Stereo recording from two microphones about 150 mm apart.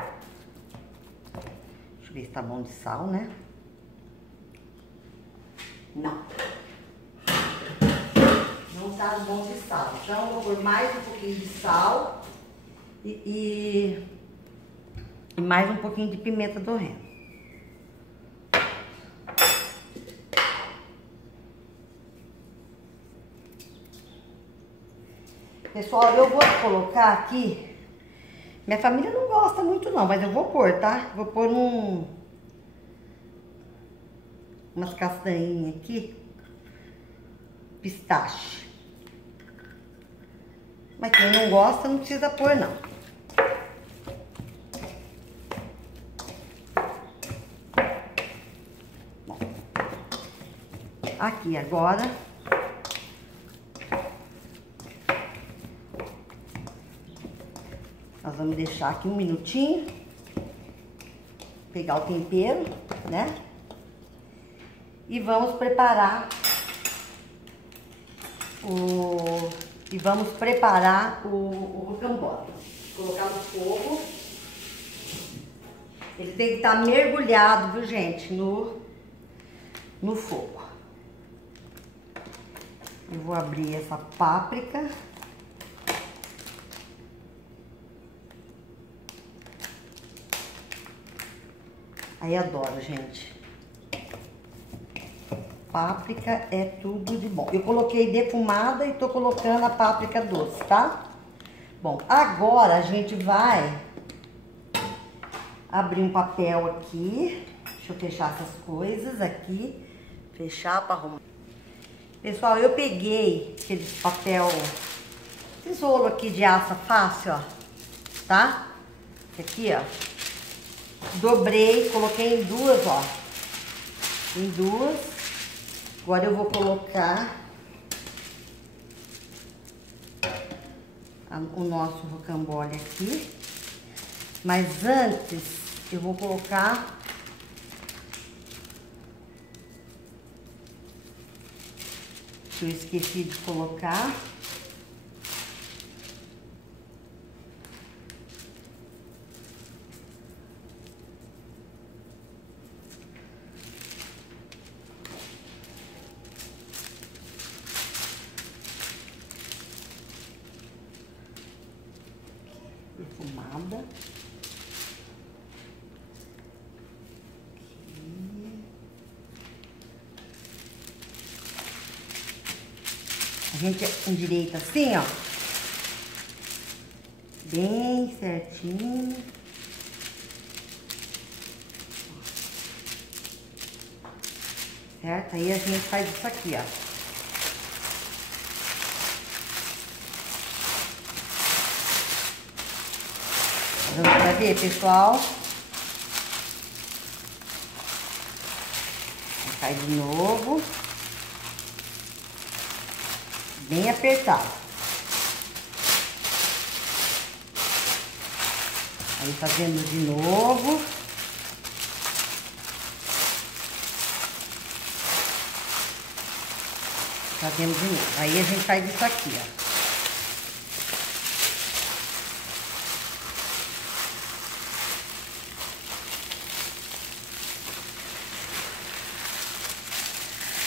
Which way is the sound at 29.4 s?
10° right (ahead or behind).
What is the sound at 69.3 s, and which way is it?
Speech, 20° right (ahead or behind).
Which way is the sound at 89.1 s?
25° right (ahead or behind).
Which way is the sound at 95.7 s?
15° left (ahead or behind).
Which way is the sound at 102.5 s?
35° right (ahead or behind).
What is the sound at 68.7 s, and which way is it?
Cutlery, 35° right (ahead or behind).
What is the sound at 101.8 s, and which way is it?
A woman's voice, 15° right (ahead or behind).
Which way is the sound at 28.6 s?
Centre (ahead or behind).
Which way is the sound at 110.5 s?
10° right (ahead or behind).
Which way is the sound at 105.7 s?
25° right (ahead or behind).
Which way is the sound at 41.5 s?
Centre (ahead or behind).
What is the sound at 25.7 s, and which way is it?
A woman's voice, 25° right (ahead or behind).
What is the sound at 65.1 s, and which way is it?
A woman's voice, 10° right (ahead or behind).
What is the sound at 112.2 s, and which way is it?
Speech, 15° left (ahead or behind).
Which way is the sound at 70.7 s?
Centre (ahead or behind).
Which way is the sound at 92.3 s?
15° right (ahead or behind).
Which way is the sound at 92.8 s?
Centre (ahead or behind).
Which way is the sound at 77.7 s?
Centre (ahead or behind).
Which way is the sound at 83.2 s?
15° right (ahead or behind).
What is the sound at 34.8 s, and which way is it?
A woman's voice, 10° right (ahead or behind).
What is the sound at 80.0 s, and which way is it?
A woman's voice, 15° right (ahead or behind).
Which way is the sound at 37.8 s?
5° right (ahead or behind).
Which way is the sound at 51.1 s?
10° left (ahead or behind).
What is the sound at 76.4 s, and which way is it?
A woman's voice, 20° left (ahead or behind).